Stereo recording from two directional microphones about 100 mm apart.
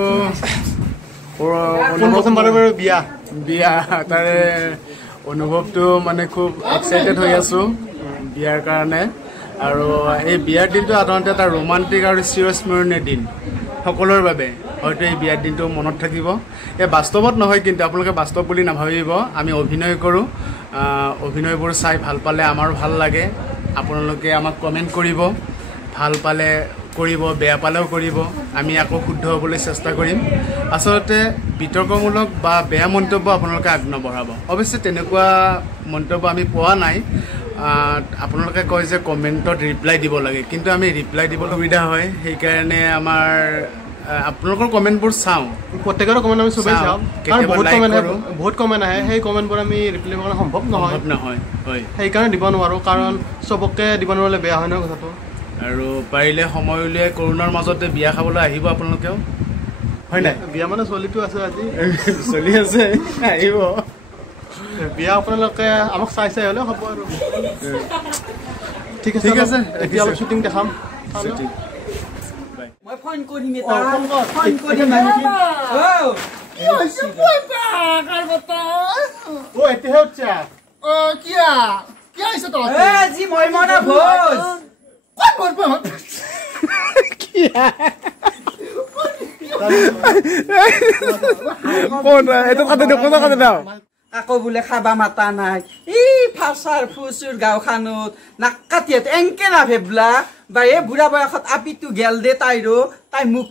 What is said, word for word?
পোনপ্ৰথমবাৰৰ বিয়া বিয়া তাৰে অনুভৱটো মানে খুব এক্সাইটেড হৈ আছো বিয়াৰ কাৰণে আৰু এই বিয়াৰ দিনটো সাধাৰণতে এটা ৰোমান্টিক আৰু চিৰস্মৰণীয় দিন সকলোৰে বাবে হয়তো এই বিয়াৰ দিনটো মনত থাকিব এই বাস্তৱত নহয় কিন্তু আপোনালোকে বাস্তৱ বুলি নাভাবিব আমি অভিনয় কৰোঁ অভিনয়বোৰ চাই ভাল পালে আমাৰো ভাল লাগে আপোনালোকে আমাক কমেণ্ট কৰিব ভাল পালে কৰিব বেয়া পালেও কৰিব আমি আকৌ শুদ্ধ হ'বলৈ চেষ্টা কৰিম আচলতে বিতৰ্কমূলক বা বেয়া মন্তব্য আপোনালোকে আগনবঢ়াব অৱশ্যে তেনেকুৱা মন্তব্য আমি পোৱা নাই আপোনালোকে কয় যে কমেণ্টত ৰিপ্লাই দিব লাগে কিন্তু আমি ৰিপ্লাই দিবলৈ সুবিধা হয় সেইকাৰণে আমাৰ আপোনালোকৰ কমেণ্টবোৰ চাওঁ প্ৰত্যেকৰে কমেণ্ট আমি চবেই চাওঁ কাৰণ বহুত কমেণ্ট আহে বহুত কমেণ্ট আহে সেই কমেণ্টবোৰ আমি ৰিপ্লাই কৰা সম্ভৱ নহয় নহয় হয় সেইকাৰণে দিব নোৱাৰোঁ কাৰণ চবকে দিব নোৱাৰিলে বেয়া হয় নহয় কথাটো আৰু পাৰিলে সময় উলিয়াই কৰোণাৰ মাজতে বিয়া খাবলৈ আহিব আপোনালোকেও হয় নাই বিয়া মানে চলিটো আছে আজি চলি আছে আহিব বিয়া আপোনালোকে আমাক চাই চাই হ'লে হ'ব আৰু ঠিক আছে ঠিক আছে এতিয়া অলপ শ্বুটিং দেখাম শ্বুটিং মই ফোন কৰিম এটা ফোন কৰিম ও ও সুপাৰ কাৰ বতা ও এতে হচ্ছে ও কিয়া কি আইছ তো এ জি মই মনা ভোজ কোন বল বল কিয়া কোন এটা কথা দেখো না কথা দাও আকৌ বুলে খাবা মাতা নাই ই ফাসাৰ ফুসুৰ গাওখানত নাকাটিত এংকে না ভেবলা বা এ বুঢ়া বয়সত আপিটো গেল দে তাইৰো তাই মুখ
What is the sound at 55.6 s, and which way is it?
Speech, 55° left (ahead or behind).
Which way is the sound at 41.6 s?
45° left (ahead or behind).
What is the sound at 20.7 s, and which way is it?
A man's voice, 50° left (ahead or behind).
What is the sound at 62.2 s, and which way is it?
Speech, 40° left (ahead or behind).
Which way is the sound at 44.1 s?
55° left (ahead or behind).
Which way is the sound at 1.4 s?
25° left (ahead or behind).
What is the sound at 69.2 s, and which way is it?
A man's voice, 60° left (ahead or behind).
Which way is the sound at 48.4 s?
Centre (ahead or behind).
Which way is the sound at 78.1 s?
5° left (ahead or behind).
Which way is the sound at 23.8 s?
70° left (ahead or behind).